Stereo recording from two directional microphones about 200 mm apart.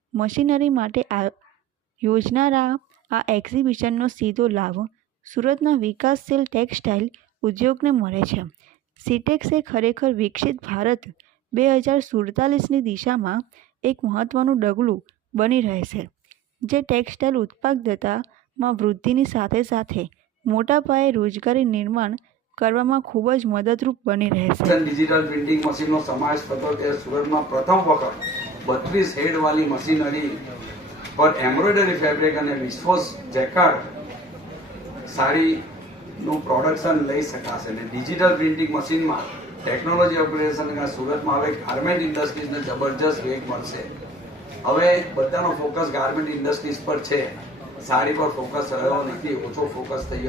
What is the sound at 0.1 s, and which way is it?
Speech, 40° right (ahead or behind).